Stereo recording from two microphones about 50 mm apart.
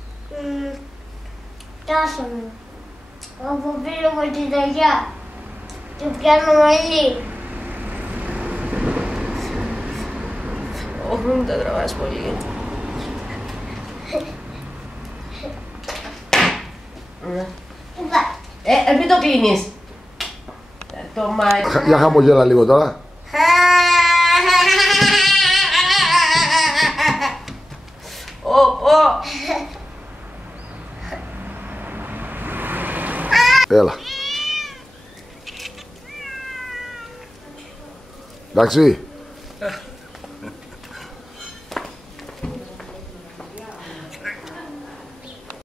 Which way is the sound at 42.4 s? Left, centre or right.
Left.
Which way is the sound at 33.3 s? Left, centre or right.
Centre.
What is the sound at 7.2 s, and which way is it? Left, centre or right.
Vehicle, right.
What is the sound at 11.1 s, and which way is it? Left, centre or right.
A man's voice, centre.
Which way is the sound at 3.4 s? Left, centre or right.
Centre.